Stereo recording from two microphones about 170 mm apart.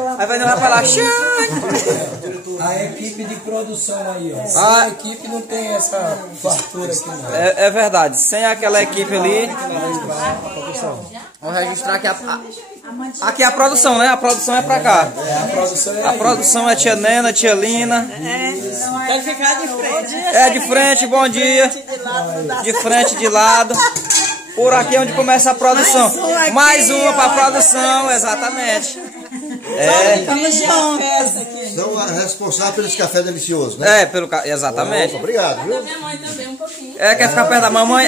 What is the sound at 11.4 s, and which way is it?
Speech, 20° right (ahead or behind).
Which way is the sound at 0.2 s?
15° right (ahead or behind).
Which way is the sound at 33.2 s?
70° left (ahead or behind).